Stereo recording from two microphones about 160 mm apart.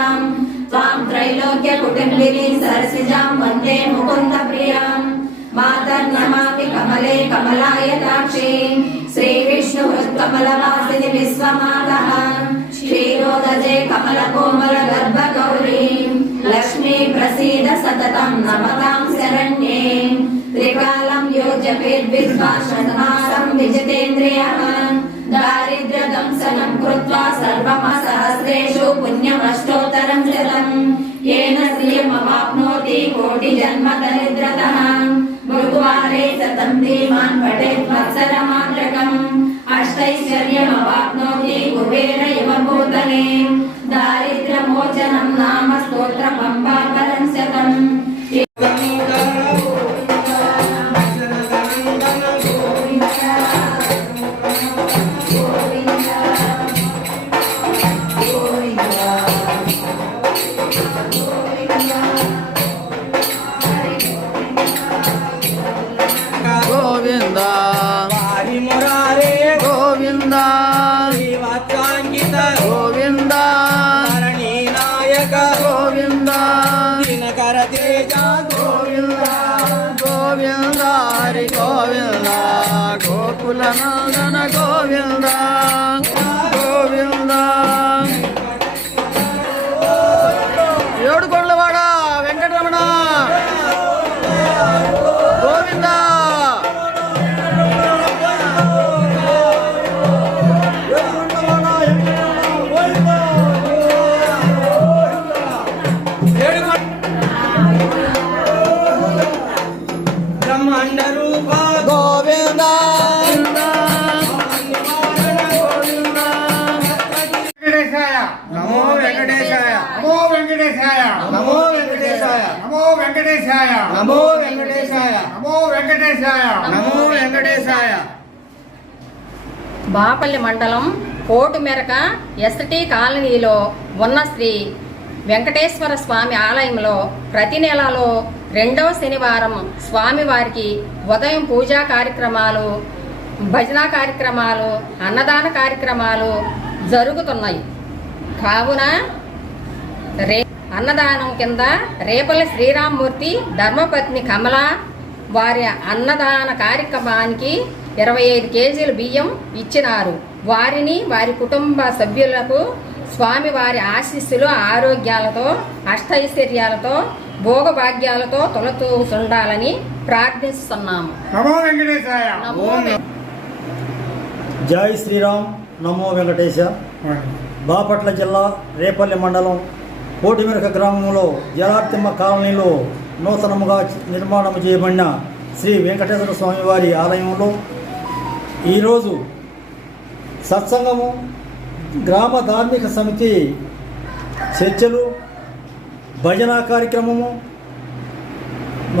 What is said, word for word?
त्वां त्रैलोक्यकुटुम्बिनी सरसिजां वन्दे मुकुन्दप्रियां मातर्नमामि कमले कमलायताक्षीं श्रीविष्णुहृत्कमलवासिनि विश्वमातः क्षीरोदजे कमलकोमलगर्भगौरीं लक्ष्मी प्रसीद सततं नमतां शरण्ये त्रिकालं यो जपेद्विद्वान् शतमासं विजितेन्द्रियः दारिद्र्यदंशनं कृत्वा सर्वमसहस्रेषु पुण्यमष्टोत्तरं शतम् येन श्रियमवाप्नोति कोटिजन्मदरिद्रतः भृगुवारे शतं धीमान् पठेत् वत्सरमात्रकम् अष्टैश्वर्यमवाप्नोति कुबेर इव भूतले दारिद्र्यमोचनं नाम स्तोत्रमम्बाकरं शतम् गोकुलनंदन गोविंद गोविंद ఏడుకొండలవాడ వెంకటరమణ గోవింద బ్రహ్మాండ రూప గోవింద నమో వెంకటేశాయ నమో వెంకటేశాయ నమో వెంకటేశాయ నమో వెంకటేశాయ నమో వెంకటేశాయ నమో వెంకటేశాయ నమో వెంకటేశాయ బాపల్లి మండలం కోటుమెరక ఎస్టీ కాలనీలో ఉన్న శ్రీ వెంకటేశ్వర స్వామి ఆలయంలో ప్రతి నెలలో రెండవ శనివారం స్వామివారికి ఉదయం పూజా కార్యక్రమాలు, భజన కార్యక్రమాలు, అన్నదాన కార్యక్రమాలు జరుగుతున్నాయి. కావున రే అన్నదానం కింద రేపల్లి శ్రీరామ్మూర్తి ధర్మపత్ని కమల వారి అన్నదాన కార్యక్రమానికి ఇరవై ఐదు కేజీల బియ్యం ఇచ్చినారు. వారిని వారి కుటుంబ సభ్యులకు స్వామివారి ఆశీస్సులు ఆరోగ్యాలతో అష్టైశ్వర్యాలతో భోగభాగ్యాలతో తొలతూ ఉండాలని ప్రార్థిస్తున్నాము. నమో వెంకటేశాయ. జై శ్రీరామ్. నమో వెంకటేశ. బాపట్ల జిల్లా రేపల్లి మండలం కోటిమెరక గ్రామంలో జలార్తిమ్మ కాలనీలో నూతనముగా నిర్మాణం చేయబడిన శ్రీ వెంకటేశ్వర స్వామివారి ఆలయంలో ఈరోజు సత్సంగము, గ్రామ ధార్మిక సమితి చర్చలు, భజన కార్యక్రమము,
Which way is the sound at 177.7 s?
15° left (ahead or behind).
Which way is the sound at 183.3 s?
15° left (ahead or behind).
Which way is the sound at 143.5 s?
5° left (ahead or behind).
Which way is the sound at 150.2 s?
5° left (ahead or behind).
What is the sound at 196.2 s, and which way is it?
A man's voice, 15° left (ahead or behind).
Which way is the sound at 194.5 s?
20° left (ahead or behind).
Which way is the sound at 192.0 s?
20° left (ahead or behind).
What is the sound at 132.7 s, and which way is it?
A woman's voice, centre (ahead or behind).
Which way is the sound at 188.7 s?
15° left (ahead or behind).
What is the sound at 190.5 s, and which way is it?
A man's voice, 20° left (ahead or behind).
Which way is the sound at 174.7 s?
20° left (ahead or behind).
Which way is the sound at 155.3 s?
5° left (ahead or behind).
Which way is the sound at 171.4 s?
15° right (ahead or behind).